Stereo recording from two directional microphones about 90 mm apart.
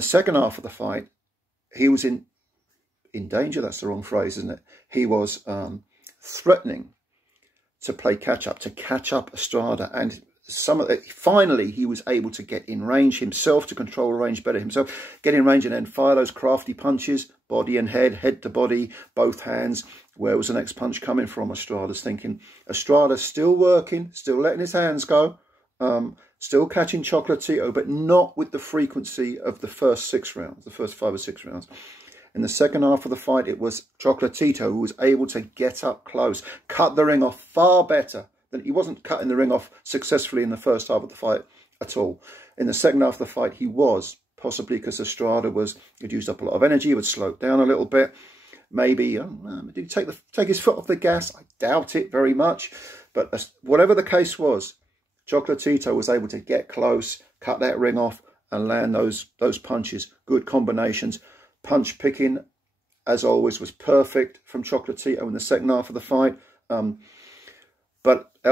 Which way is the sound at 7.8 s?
30° right (ahead or behind).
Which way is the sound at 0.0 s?
25° right (ahead or behind).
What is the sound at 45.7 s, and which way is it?
Speech, 25° right (ahead or behind).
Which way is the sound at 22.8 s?
25° right (ahead or behind).